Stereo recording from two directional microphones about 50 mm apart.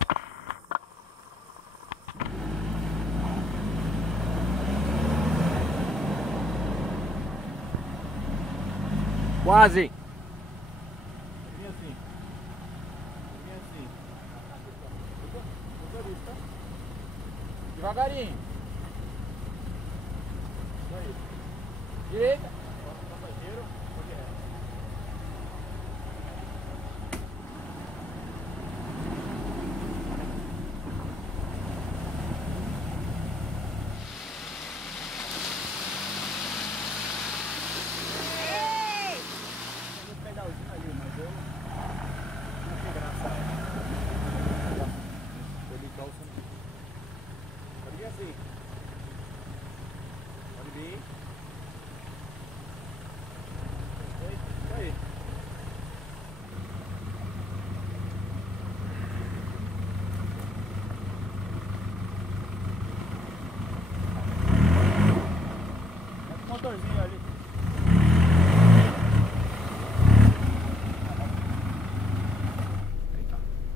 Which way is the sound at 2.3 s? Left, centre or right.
Centre.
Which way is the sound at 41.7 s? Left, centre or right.
Centre.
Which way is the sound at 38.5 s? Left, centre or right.
Centre.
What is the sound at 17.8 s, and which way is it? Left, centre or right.
Vehicle, right.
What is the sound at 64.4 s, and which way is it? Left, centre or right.
Vehicle, centre.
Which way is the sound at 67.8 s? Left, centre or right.
Centre.